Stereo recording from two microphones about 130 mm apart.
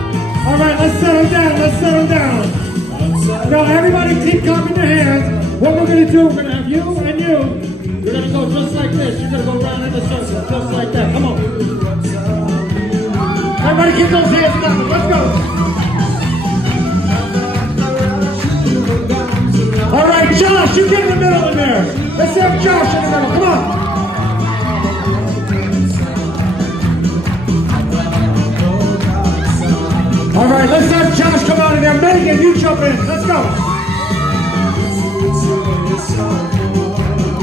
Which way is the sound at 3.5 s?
55° right (ahead or behind).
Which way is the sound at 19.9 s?
45° right (ahead or behind).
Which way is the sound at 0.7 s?
55° right (ahead or behind).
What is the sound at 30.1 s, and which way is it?
Speech, 50° right (ahead or behind).